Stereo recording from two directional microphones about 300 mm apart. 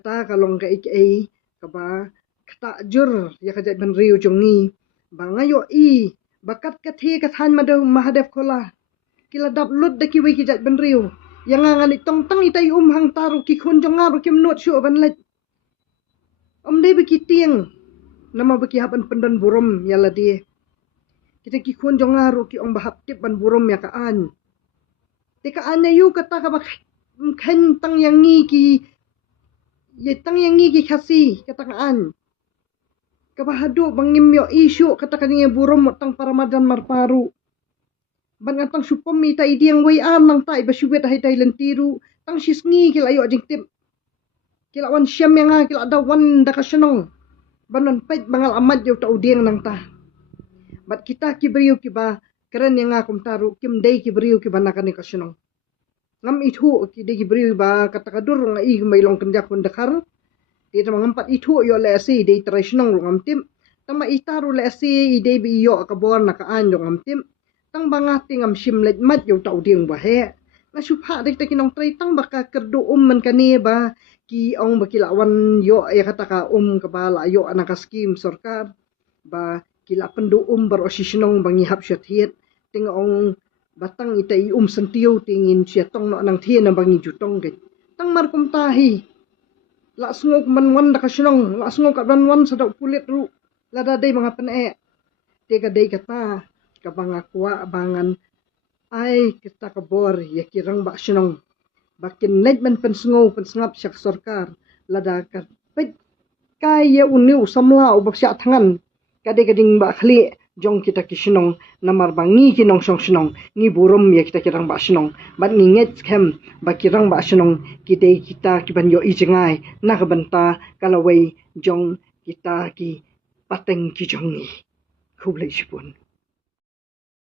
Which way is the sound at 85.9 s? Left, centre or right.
Left.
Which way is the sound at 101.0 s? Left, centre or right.
Left.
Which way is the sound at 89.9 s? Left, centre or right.
Left.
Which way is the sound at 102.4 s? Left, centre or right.
Centre.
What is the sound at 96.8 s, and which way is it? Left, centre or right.
A woman's voice, left.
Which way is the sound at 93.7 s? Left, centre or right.
Centre.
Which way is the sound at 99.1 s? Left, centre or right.
Left.